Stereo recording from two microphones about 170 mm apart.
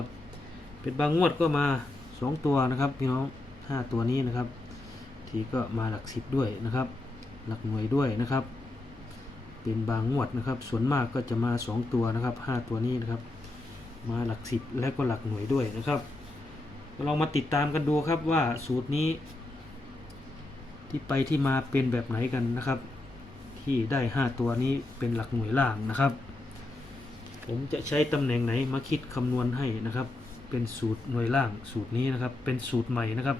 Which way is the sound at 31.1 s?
5° left (ahead or behind).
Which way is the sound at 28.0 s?
5° left (ahead or behind).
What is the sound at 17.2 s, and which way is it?
Speech, 15° left (ahead or behind).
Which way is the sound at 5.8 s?
20° left (ahead or behind).